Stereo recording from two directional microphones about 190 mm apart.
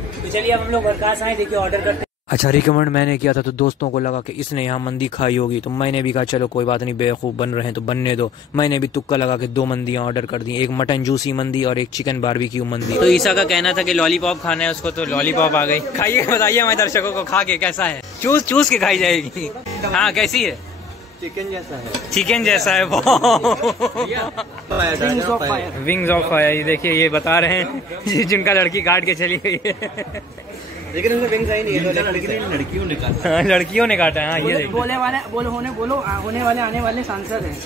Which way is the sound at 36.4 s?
15° right (ahead or behind).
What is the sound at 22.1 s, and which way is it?
Speech, centre (ahead or behind).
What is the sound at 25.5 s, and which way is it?
A man's voice, 10° left (ahead or behind).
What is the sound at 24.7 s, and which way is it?
Speech, 15° right (ahead or behind).